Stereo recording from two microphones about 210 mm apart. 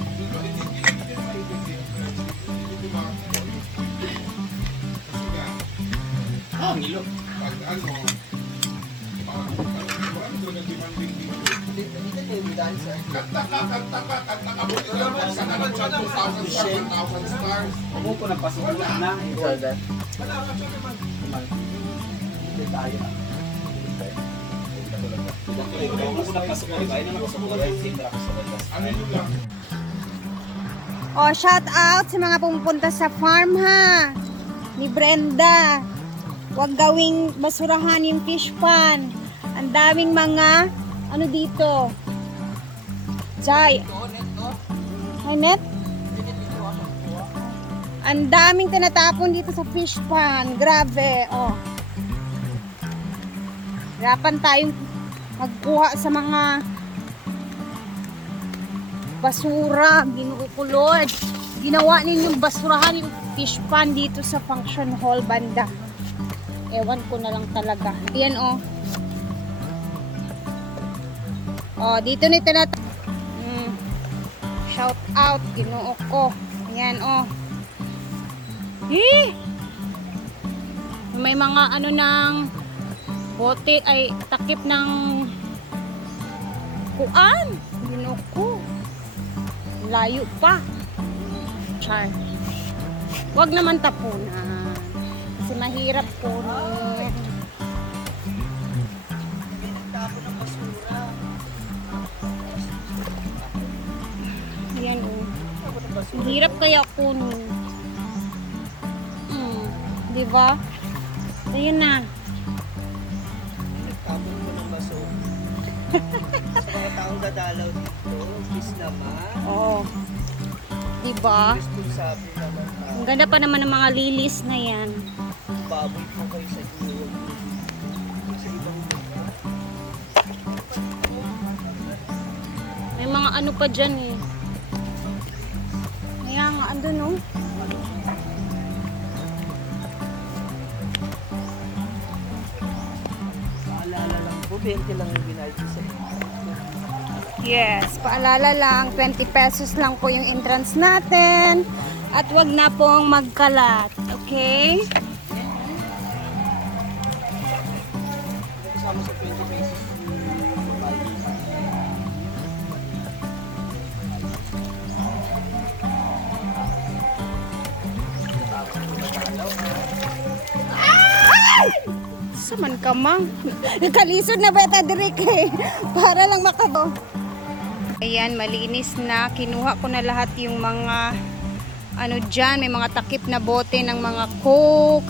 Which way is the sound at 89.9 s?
20° right (ahead or behind).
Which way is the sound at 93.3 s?
25° right (ahead or behind).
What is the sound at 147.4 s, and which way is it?
A woman's voice, 10° right (ahead or behind).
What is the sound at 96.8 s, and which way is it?
Music, 15° right (ahead or behind).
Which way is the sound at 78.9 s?
25° right (ahead or behind).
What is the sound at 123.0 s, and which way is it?
Speech, 25° right (ahead or behind).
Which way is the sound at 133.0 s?
20° right (ahead or behind).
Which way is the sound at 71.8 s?
20° right (ahead or behind).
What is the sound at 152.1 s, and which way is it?
Speech, 30° right (ahead or behind).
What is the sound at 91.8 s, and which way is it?
Music, 20° right (ahead or behind).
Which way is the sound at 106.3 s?
30° right (ahead or behind).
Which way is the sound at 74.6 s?
15° right (ahead or behind).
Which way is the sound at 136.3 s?
20° right (ahead or behind).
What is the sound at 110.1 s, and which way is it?
Speech, 25° right (ahead or behind).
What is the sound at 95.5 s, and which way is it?
Speech, 20° right (ahead or behind).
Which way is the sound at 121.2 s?
25° right (ahead or behind).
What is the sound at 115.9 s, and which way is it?
Music, 25° right (ahead or behind).